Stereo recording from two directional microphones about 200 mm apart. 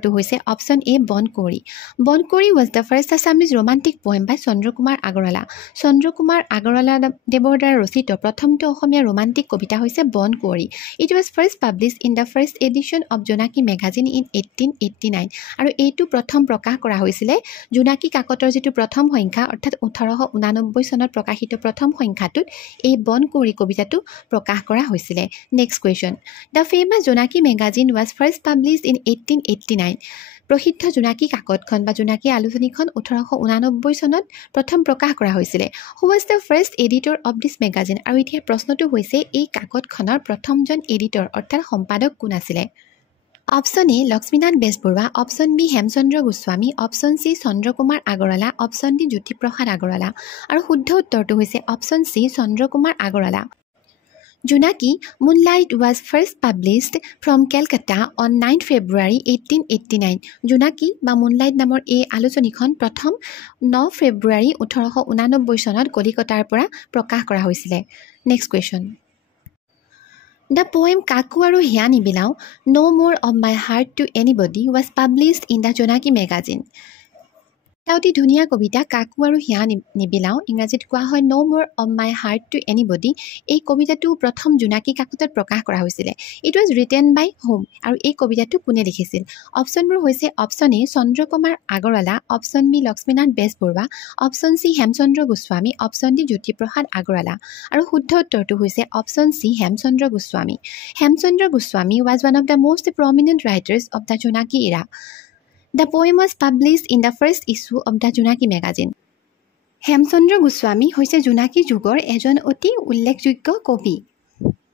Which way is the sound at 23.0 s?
45° left (ahead or behind).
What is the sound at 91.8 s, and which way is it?
Speech, 50° left (ahead or behind).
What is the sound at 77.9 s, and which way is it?
Speech, 45° left (ahead or behind).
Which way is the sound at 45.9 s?
45° left (ahead or behind).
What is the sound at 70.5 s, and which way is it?
Speech, 45° left (ahead or behind).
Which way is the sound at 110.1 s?
50° left (ahead or behind).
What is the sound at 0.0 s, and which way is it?
Speech, 50° left (ahead or behind).